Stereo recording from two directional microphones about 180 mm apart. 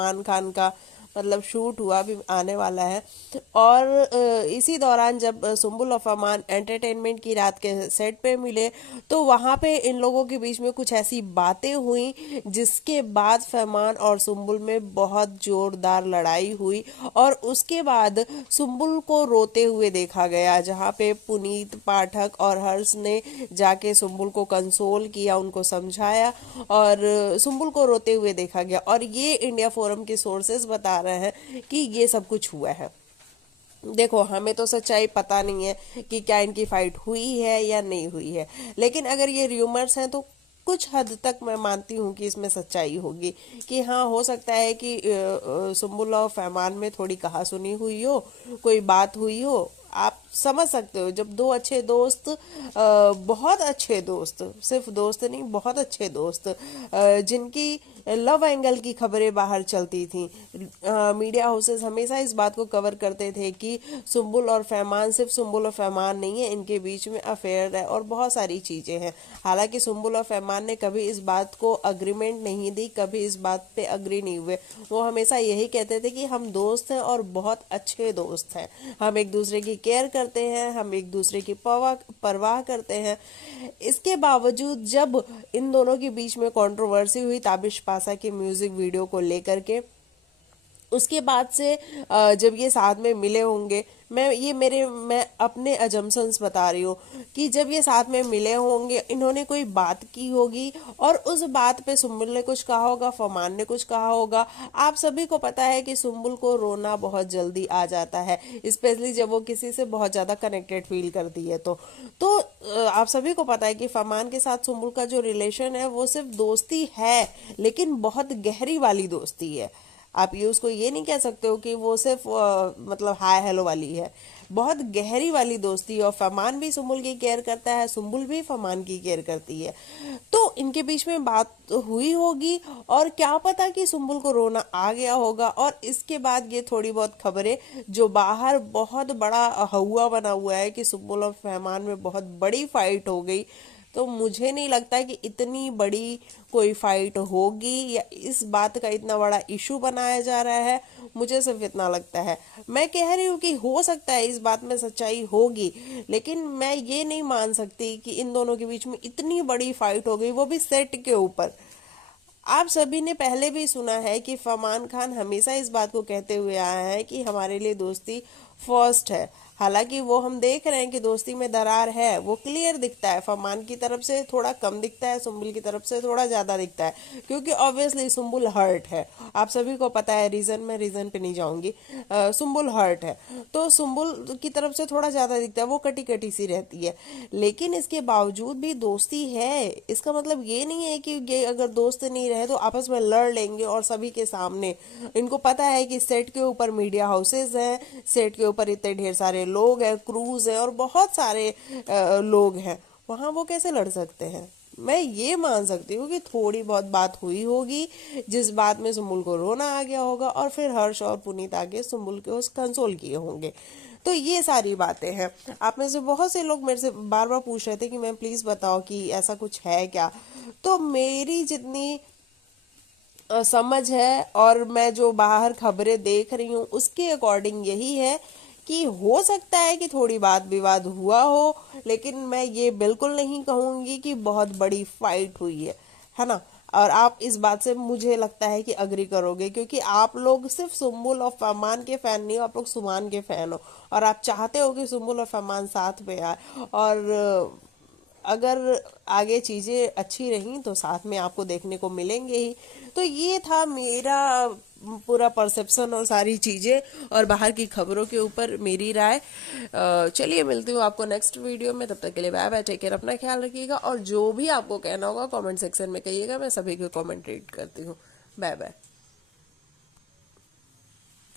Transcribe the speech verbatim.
सलमान खान का मतलब शूट हुआ भी आने वाला है। और इसी दौरान जब सुंबुल और फरमान एंटरटेनमेंट की रात के सेट पे मिले तो वहाँ पे इन लोगों के बीच में कुछ ऐसी बातें हुई जिसके बाद फरमान और सुंबुल में बहुत जोरदार लड़ाई हुई और उसके बाद सुंबुल को रोते हुए देखा गया, जहाँ पे पुनीत पाठक और हर्ष ने जाके सुंबुल को कंसोल किया, उनको समझाया और सुंबुल को रोते हुए देखा गया। और ये इंडिया फोरम के सोर्सेज बता रहे हैं कि ये सब कुछ हुआ है। देखो, हमें तो सच्चाई पता नहीं है कि क्या इनकी फाइट हुई है या नहीं हुई है, लेकिन अगर ये र्यूमर्स हैं तो कुछ हद तक मैं मानती हूँ कि इसमें सच्चाई होगी कि हाँ, हो सकता है कि सुंबुल और फरमान में थोड़ी कहासुनी हुई हो, कोई बात हुई हो। आप समझ सकते हो जब दो अच्छे दोस्त, बहुत अच्छे दोस्त, सिर्फ दोस्त नहीं बहुत अच्छे दोस्त, जिनकी लव एंगल की खबरें बाहर चलती थी, मीडिया हाउसेस हमेशा इस बात को कवर करते थे कि सुंबुल और फरमान, सिर्फ सुंबुल और फरमान नहीं है, इनके बीच में अफेयर है और बहुत सारी चीज़ें हैं। हालांकि सुंबुल और फरमान ने कभी इस बात को अग्रीमेंट नहीं दी, कभी इस बात पे अग्री नहीं हुए। वो हमेशा यही कहते थे कि हम दोस्त हैं और बहुत अच्छे दोस्त हैं, हम एक दूसरे की केयर करते हैं, हम एक दूसरे की परवाह करते हैं। इसके बावजूद जब इन दोनों के बीच में कंट्रोवर्सी हुई ताबिश पासा के म्यूजिक वीडियो को लेकर के, उसके बाद से जब ये साथ में मिले होंगे, मैं ये मेरे मैं अपने अजम्पशंस बता रही हूँ कि जब ये साथ में मिले होंगे इन्होंने कोई बात की होगी और उस बात पे सुंबुल ने कुछ कहा होगा, फरमान ने कुछ कहा होगा। आप सभी को पता है कि सुंबुल को रोना बहुत जल्दी आ जाता है, स्पेशली जब वो किसी से बहुत ज़्यादा कनेक्टेड फील करती है। तो तो आप सभी को पता है कि फरमान के साथ सुंबुल का जो रिलेशन है वो सिर्फ दोस्ती है, लेकिन बहुत गहरी वाली दोस्ती है। आप ये उसको ये नहीं कह सकते हो कि वो सिर्फ आ, मतलब हाय हेलो वाली है, बहुत गहरी वाली दोस्ती। और फरमान भी सुंबुल की केयर करता है, सुंबुल भी फरमान की केयर करती है। तो इनके बीच में बात हुई होगी और क्या पता कि सुंबुल को रोना आ गया होगा और इसके बाद ये थोड़ी बहुत खबरें जो बाहर बहुत बड़ा हवा बना हुआ है कि सुंबुल और फरमान में बहुत बड़ी फाइट हो गई, तो मुझे नहीं लगता कि इतनी बड़ी कोई फाइट होगी या इस बात का इतना बड़ा इशू बनाया जा रहा है। मुझे सिर्फ इतना लगता है। मैं कह रही हूँ कि हो सकता है इस बात में सच्चाई होगी, लेकिन मैं ये नहीं मान सकती कि इन दोनों के बीच में इतनी बड़ी फाइट हो गई, वो भी सेट के ऊपर। आप सभी ने पहले भी सुना है कि फरमान खान हमेशा इस बात को कहते हुए आया है कि हमारे लिए दोस्ती फर्स्ट है। हालांकि वो हम देख रहे हैं कि दोस्ती में दरार है, वो क्लियर दिखता है। फरमान की तरफ से थोड़ा कम दिखता है, सुंबुल की तरफ से थोड़ा ज़्यादा दिखता है, क्योंकि ऑब्वियसली सुंबुल हर्ट है। आप सभी को पता है, रीज़न में रीज़न पे नहीं जाऊंगी, सुंबुल हर्ट है तो सुंबुल की तरफ से थोड़ा ज़्यादा दिखता है, वो कटी कटी सी रहती है। लेकिन इसके बावजूद भी दोस्ती है। इसका मतलब ये नहीं है कि ये अगर दोस्त नहीं रहे तो आपस में लड़ लेंगे और सभी के सामने। इनको पता है कि सेट के ऊपर मीडिया हाउसेज हैं, सेट के ऊपर इतने ढेर सारे लोग हैं, क्रूज है और बहुत सारे लोग हैं, वहां वो कैसे लड़ सकते हैं। मैं ये मान सकती हूँ कि थोड़ी बहुत बात हुई होगी जिस बात में सुंबुल को रोना आ गया होगा और फिर हर्ष और पुनीत आगे सुंबुल को कंसोल किए होंगे। तो ये सारी बातें हैं। आप में से बहुत से लोग मेरे से बार बार पूछ रहे थे कि मैम प्लीज बताओ कि ऐसा कुछ है क्या। तो मेरी जितनी समझ है और मैं जो बाहर खबरें देख रही हूँ उसके अकॉर्डिंग यही है कि हो सकता है कि थोड़ी बात विवाद हुआ हो, लेकिन मैं ये बिल्कुल नहीं कहूँगी कि बहुत बड़ी फाइट हुई है, है ना। और आप इस बात से मुझे लगता है कि अग्री करोगे, क्योंकि आप लोग सिर्फ सुंबुल और फरमान के फैन नहीं हो, आप लोग सुमान के फैन हो और आप चाहते हो कि सुंबुल और फरमान साथ में आए। और अगर आगे चीज़ें अच्छी रहीं तो साथ में आपको देखने को मिलेंगे ही। तो ये था मेरा पूरा परसेप्शन और सारी चीज़ें और बाहर की खबरों के ऊपर मेरी राय। चलिए मिलती हूँ आपको नेक्स्ट वीडियो में, तब तक के लिए बाय बाय, टेक केयर, अपना ख्याल रखिएगा। और जो भी आपको कहना होगा कमेंट सेक्शन में कहिएगा, मैं सभी को कमेंट रीड करती हूँ। Bye bye.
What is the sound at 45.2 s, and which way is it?
A woman's voice, 30° left (ahead or behind).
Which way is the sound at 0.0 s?
30° left (ahead or behind).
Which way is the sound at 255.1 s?
30° left (ahead or behind).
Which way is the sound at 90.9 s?
30° left (ahead or behind).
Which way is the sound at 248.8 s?
25° left (ahead or behind).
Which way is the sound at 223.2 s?
30° left (ahead or behind).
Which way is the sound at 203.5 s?
25° left (ahead or behind).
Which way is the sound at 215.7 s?
30° left (ahead or behind).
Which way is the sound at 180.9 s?
30° left (ahead or behind).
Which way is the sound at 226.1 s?
30° left (ahead or behind).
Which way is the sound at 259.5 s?
60° left (ahead or behind).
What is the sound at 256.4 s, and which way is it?
Speech, 50° left (ahead or behind).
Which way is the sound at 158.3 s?
30° left (ahead or behind).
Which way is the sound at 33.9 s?
35° left (ahead or behind).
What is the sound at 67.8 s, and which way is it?
Speech, 30° left (ahead or behind).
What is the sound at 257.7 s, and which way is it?
Speech, 35° left (ahead or behind).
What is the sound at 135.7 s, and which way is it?
Speech, 30° left (ahead or behind).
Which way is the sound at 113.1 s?
35° left (ahead or behind).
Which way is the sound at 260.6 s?
25° left (ahead or behind).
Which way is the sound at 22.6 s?
35° left (ahead or behind).